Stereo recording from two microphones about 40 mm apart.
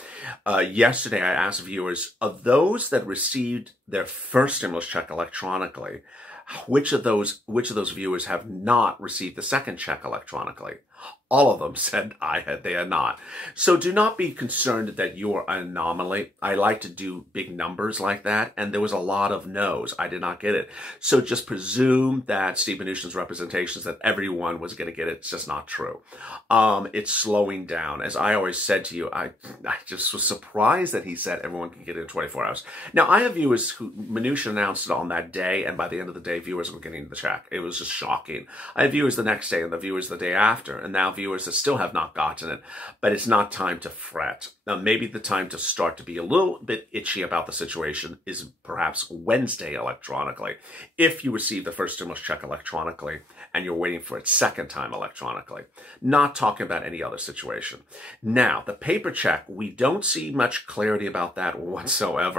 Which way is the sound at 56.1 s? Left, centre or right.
Right.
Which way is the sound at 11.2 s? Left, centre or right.
Right.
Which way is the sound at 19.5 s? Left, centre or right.
Right.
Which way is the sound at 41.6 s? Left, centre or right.
Right.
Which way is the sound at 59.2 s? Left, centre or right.
Right.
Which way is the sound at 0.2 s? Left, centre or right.
Right.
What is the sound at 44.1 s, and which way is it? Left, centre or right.
Speech, centre.